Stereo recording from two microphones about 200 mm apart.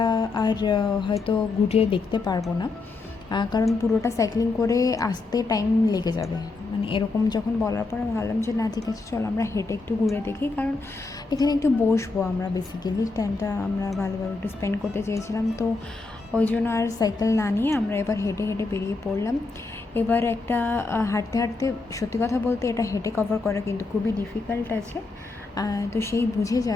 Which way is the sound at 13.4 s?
15° left (ahead or behind).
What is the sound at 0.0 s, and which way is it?
A woman's voice, 20° left (ahead or behind).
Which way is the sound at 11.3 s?
20° left (ahead or behind).